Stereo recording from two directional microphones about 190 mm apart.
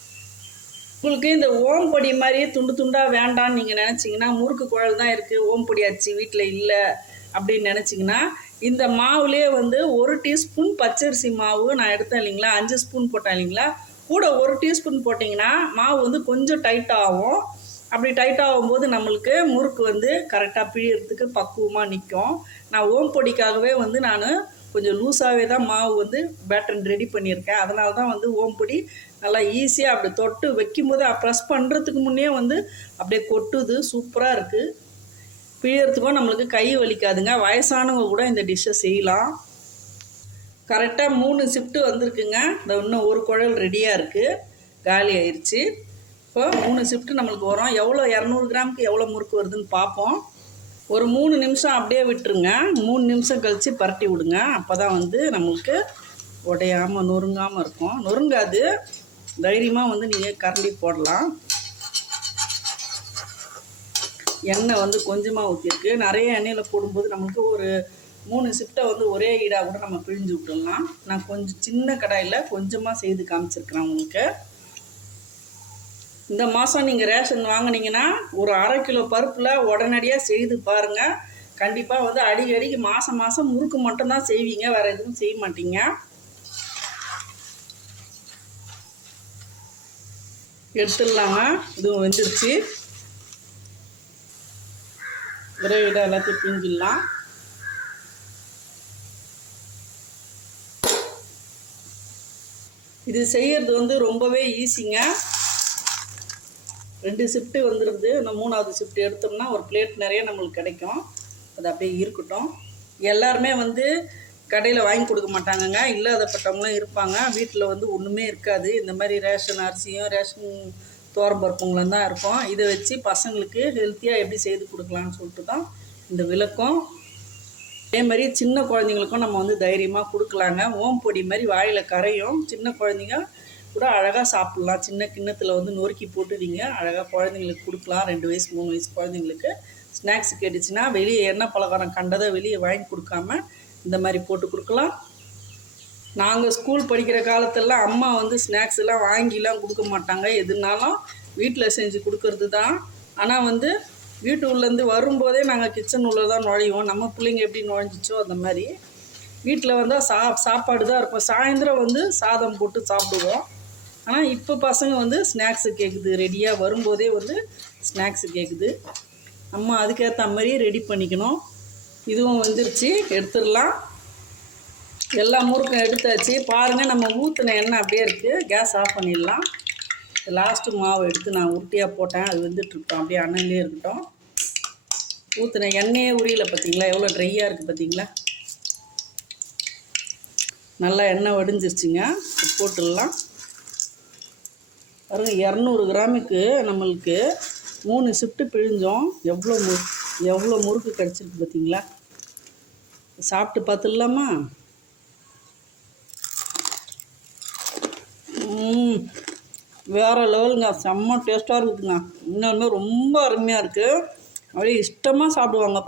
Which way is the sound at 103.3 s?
40° right (ahead or behind).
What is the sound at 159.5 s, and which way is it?
Speech, 45° right (ahead or behind).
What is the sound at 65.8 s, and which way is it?
Speech, 45° right (ahead or behind).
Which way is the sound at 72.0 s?
50° right (ahead or behind).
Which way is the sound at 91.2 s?
45° right (ahead or behind).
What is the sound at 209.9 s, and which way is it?
Speech, 35° right (ahead or behind).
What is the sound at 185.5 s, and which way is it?
Speech, 45° right (ahead or behind).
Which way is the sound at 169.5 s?
45° right (ahead or behind).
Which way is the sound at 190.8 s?
40° right (ahead or behind).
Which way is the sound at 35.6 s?
45° right (ahead or behind).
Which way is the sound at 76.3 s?
45° right (ahead or behind).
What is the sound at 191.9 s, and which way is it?
Speech, 40° right (ahead or behind).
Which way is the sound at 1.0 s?
40° right (ahead or behind).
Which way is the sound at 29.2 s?
45° right (ahead or behind).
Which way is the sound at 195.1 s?
35° right (ahead or behind).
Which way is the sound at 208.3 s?
35° right (ahead or behind).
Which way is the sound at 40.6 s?
50° right (ahead or behind).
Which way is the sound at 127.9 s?
40° right (ahead or behind).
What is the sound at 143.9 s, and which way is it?
Speech, 45° right (ahead or behind).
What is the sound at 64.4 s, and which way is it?
Speech, 45° right (ahead or behind).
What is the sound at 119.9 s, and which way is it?
Speech, 50° right (ahead or behind).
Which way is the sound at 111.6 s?
45° right (ahead or behind).